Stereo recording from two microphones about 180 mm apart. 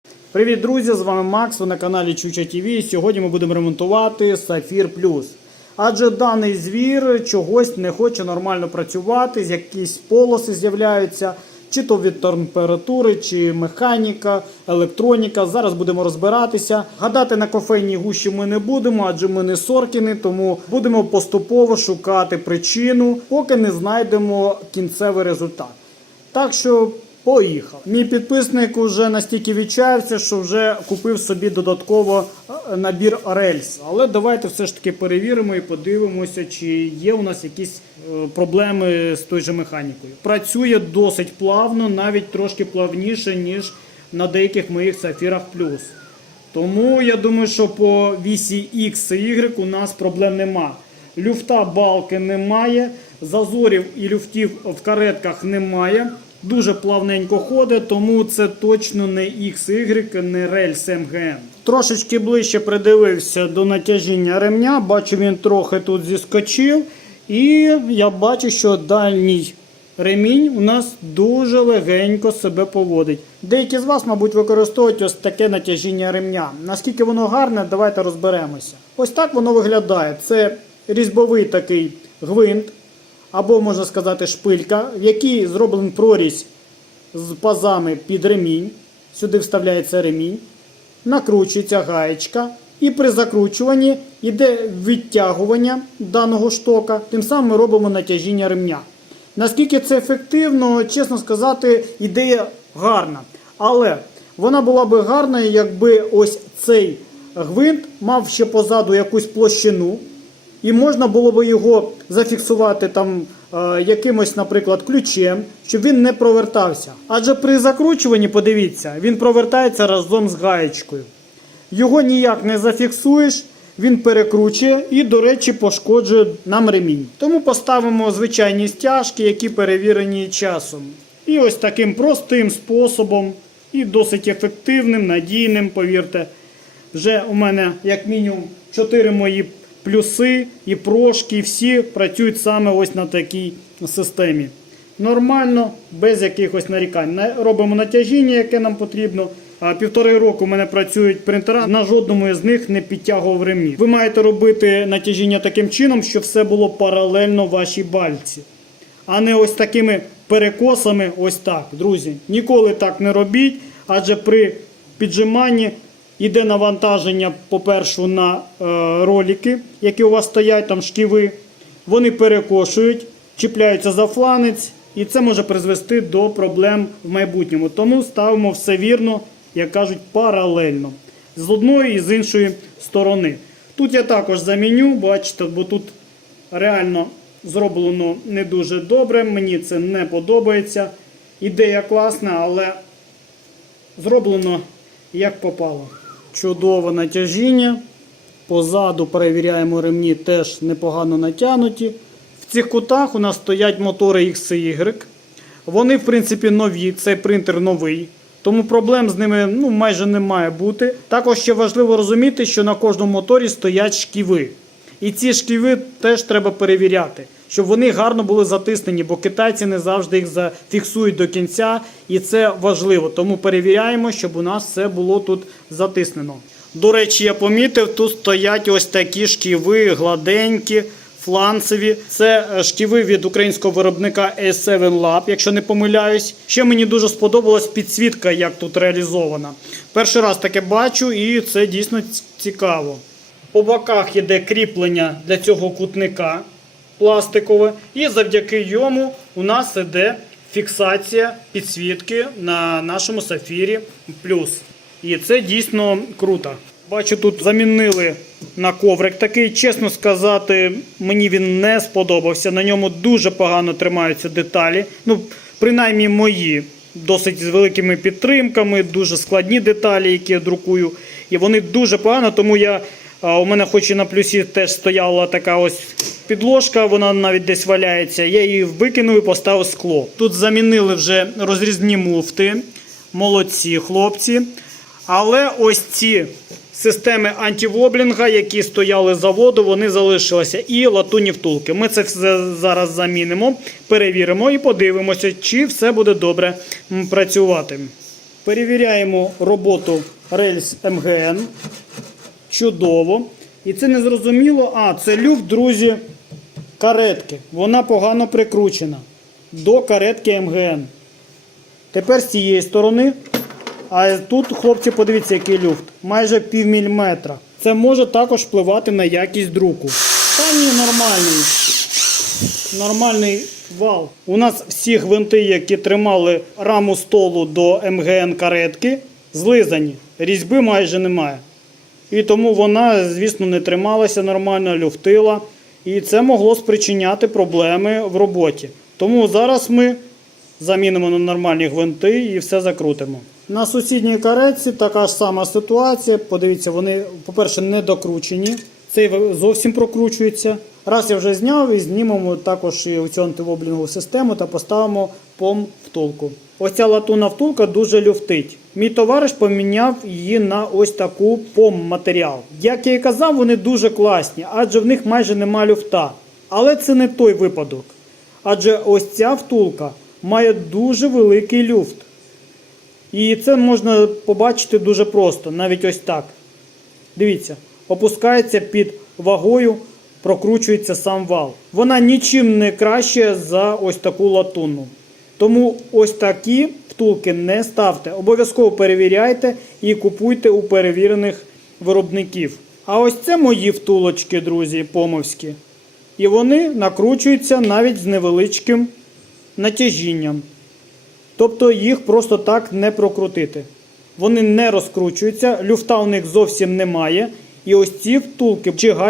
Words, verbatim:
Привіт, друзі! З вами Макс, ви на каналі Чуча ТВ. Сьогодні ми будемо ремонтувати Сафір Плюс. Адже даний звір чогось не хоче нормально працювати, якісь полоси з'являються, чи то від температури, чи механіка, електроніка. Зараз будемо розбиратися. Гадати на кофейній гущі ми не будемо, адже ми не Соркіни, тому будемо поступово шукати причину, поки не знайдемо кінцевий результат. Так що поїхав. Мій підписник вже настільки відчаявся, що вже купив собі додатково набір рельс. Але давайте все ж таки перевіримо і подивимося, чи є у нас якісь проблеми з тою же механікою. Працює досить плавно, навіть трошки плавніше, ніж на деяких моїх Сафірах Плюс. Тому я думаю, що по вісі Ікс і Y у нас проблем нема. Люфта балки немає, зазорів і люфтів в каретках немає. Дуже плавненько ходить, тому це точно не ікс ігрек, не рельс ем ге ем. Трошечки ближче придивився до натяжіння ремня, бачу, він трохи тут зіскочив. І я бачу, що дальній ремінь у нас дуже легенько себе поводить. Деякі з вас, мабуть, використовують ось таке натяжіння ремня. Наскільки воно гарне, давайте розберемося. Ось так воно виглядає. Це різьбовий такий гвинт, або, можна сказати, шпилька, в якій зроблений прорізь з пазами під ремінь. Сюди вставляється ремінь, накручується гаєчка, і при закручуванні йде відтягування даного штока, тим самим ми робимо натяжіння ремня. Наскільки це ефективно, чесно сказати, ідея гарна. Але вона була би гарна, якби ось цей гвинт мав ще позаду якусь площину, і можна було б його зафіксувати там е, якимось, наприклад, ключем, щоб він не провертався. Адже при закручуванні, подивіться, він провертається разом з гаєчкою. Його ніяк не зафіксуєш, він перекручує і, до речі, пошкоджує нам ремінь. Тому поставимо звичайні стяжки, які перевірені часом. І ось таким простим способом, і досить ефективним, надійним, повірте. Вже у мене як мінімум чотири мої плюси і прошки, всі працюють саме ось на такій системі. Нормально, без якихось нарікань. Робимо натяжіння, яке нам потрібно. Півтори року у мене працюють принтера, на жодному з них не підтягував ремні. Ви маєте робити натяжіння таким чином, щоб все було паралельно вашій бальці. А не ось такими перекосами, ось так. Друзі, ніколи так не робіть, адже при піджиманні йде навантаження, по-перше, на е, ролики, які у вас стоять, там шківи. Вони перекошують, чіпляються за фланець, і це може призвести до проблем в майбутньому. Тому ставимо все вірно, як кажуть, паралельно. З одної і з іншої сторони. Тут я також заміню, бачите, бо тут реально зроблено не дуже добре, мені це не подобається. Ідея класна, але зроблено як попало. Чудове натяжіння. Позаду перевіряємо, ремні теж непогано натягнуті. В цих кутах у нас стоять мотори ікс і ігрек. Вони, в принципі, нові, цей принтер новий, тому проблем з ними ну, майже не має бути. Також ще важливо розуміти, що на кожному моторі стоять шківи. І ці шківи теж треба перевіряти, щоб вони гарно були затиснені, бо китайці не завжди їх зафіксують до кінця, і це важливо. Тому перевіряємо, щоб у нас все було тут затиснено. До речі, я помітив, тут стоять ось такі шківи гладенькі, фланцеві. Це шківи від українського виробника ес сім Lab, якщо не помиляюсь. Ще мені дуже сподобалась підсвітка, як тут реалізована. Перший раз таке бачу, і це дійсно цікаво. По боках йде кріплення для цього кутника пластикове, і завдяки йому у нас йде фіксація підсвітки на нашому Сафірі Плюс. І це дійсно круто. Бачу, тут замінили на коврик такий. Чесно сказати, мені він не сподобався. На ньому дуже погано тримаються деталі. Ну, принаймні мої. Досить з великими підтримками, дуже складні деталі, які я друкую. І вони дуже погано, тому я... У мене хоч і на плюсі теж стояла така ось підложка, вона навіть десь валяється. Я її викинув і поставив скло. Тут замінили вже розрізні муфти. Молодці хлопці. Але ось ці системи антивоблінга, які стояли з заводу, вони залишилися. І латунні втулки. Ми це все зараз замінимо, перевіримо і подивимося, чи все буде добре працювати. Перевіряємо роботу рельс ем ге ен. Чудово. І це не зрозуміло. А, це люфт, друзі, каретки. Вона погано прикручена до каретки ем ге ен. Тепер з цієї сторони. А тут, хлопці, подивіться, який люфт. Майже пів міліметра. Це може також впливати на якість друку. Та ні, нормальний. Нормальний вал. У нас всі гвинти, які тримали раму столу до ем ге ен каретки, злизані. Різьби майже немає. І тому вона, звісно, не трималася нормально, люфтила. І це могло спричиняти проблеми в роботі. Тому зараз ми замінимо на нормальні гвинти і все закрутимо. На сусідній каретці така ж сама ситуація. Подивіться, вони, по-перше, не докручені. Цей зовсім прокручується. Раз я вже зняв, і знімемо також і цю антивоблінгову систему та поставимо пом втулку. Ось ця латунна втулка дуже люфтить. Мій товариш поміняв її на ось таку пом-матеріал. Як я і казав, вони дуже класні, адже в них майже нема люфта. Але це не той випадок. Адже ось ця втулка має дуже великий люфт. І це можна побачити дуже просто, навіть ось так. Дивіться, опускається під вагою, прокручується сам вал. Вона нічим не краще за ось таку латунну. Тому ось такі втулки не ставте. Обов'язково перевіряйте і купуйте у перевірених виробників. А ось це мої втулочки, друзі, помовські. І вони накручуються навіть з невеличким натяжінням. Тобто їх просто так не прокрутити. Вони не розкручуються, люфта у них зовсім немає. І ось ці втулки чигають.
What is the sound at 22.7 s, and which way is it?
A man's voice, 15° left (ahead or behind).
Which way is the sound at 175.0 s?
55° left (ahead or behind).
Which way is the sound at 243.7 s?
10° right (ahead or behind).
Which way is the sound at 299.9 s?
25° left (ahead or behind).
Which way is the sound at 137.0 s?
60° left (ahead or behind).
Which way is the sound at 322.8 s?
35° right (ahead or behind).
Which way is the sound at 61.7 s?
20° left (ahead or behind).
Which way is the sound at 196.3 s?
15° left (ahead or behind).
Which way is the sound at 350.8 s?
20° left (ahead or behind).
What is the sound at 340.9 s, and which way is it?
A man's voice, centre (ahead or behind).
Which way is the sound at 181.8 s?
60° left (ahead or behind).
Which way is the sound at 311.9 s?
20° left (ahead or behind).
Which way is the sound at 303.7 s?
90° left.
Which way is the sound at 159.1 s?
55° left (ahead or behind).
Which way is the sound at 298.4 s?
50° left (ahead or behind).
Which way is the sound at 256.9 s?
20° left (ahead or behind).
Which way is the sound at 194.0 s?
60° left (ahead or behind).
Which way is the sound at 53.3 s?
70° left (ahead or behind).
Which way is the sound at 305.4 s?
35° left (ahead or behind).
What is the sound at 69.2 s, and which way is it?
Speech, 50° left (ahead or behind).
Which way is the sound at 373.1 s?
15° left (ahead or behind).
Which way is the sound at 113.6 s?
20° left (ahead or behind).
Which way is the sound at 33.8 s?
35° left (ahead or behind).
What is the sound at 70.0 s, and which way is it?
Speech, 60° left (ahead or behind).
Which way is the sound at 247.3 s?
Centre (ahead or behind).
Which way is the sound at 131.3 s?
50° left (ahead or behind).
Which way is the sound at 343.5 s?
20° left (ahead or behind).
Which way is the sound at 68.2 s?
25° left (ahead or behind).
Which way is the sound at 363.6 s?
10° left (ahead or behind).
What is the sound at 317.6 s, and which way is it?
Speech, 35° left (ahead or behind).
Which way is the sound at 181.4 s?
55° left (ahead or behind).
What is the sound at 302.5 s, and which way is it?
Speech, 30° left (ahead or behind).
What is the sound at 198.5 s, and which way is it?
A man's voice, 35° left (ahead or behind).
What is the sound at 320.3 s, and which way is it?
Speech, 20° right (ahead or behind).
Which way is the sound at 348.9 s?
45° left (ahead or behind).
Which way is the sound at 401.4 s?
15° left (ahead or behind).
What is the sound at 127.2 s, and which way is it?
Speech, centre (ahead or behind).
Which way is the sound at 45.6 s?
70° left (ahead or behind).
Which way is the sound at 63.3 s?
40° left (ahead or behind).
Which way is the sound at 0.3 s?
15° left (ahead or behind).